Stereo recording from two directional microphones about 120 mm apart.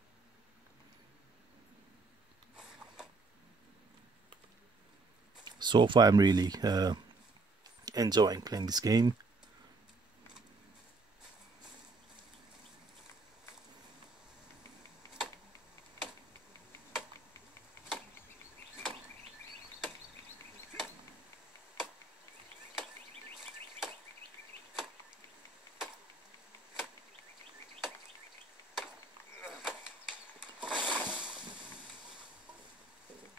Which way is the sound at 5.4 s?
40° right (ahead or behind).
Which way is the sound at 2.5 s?
5° right (ahead or behind).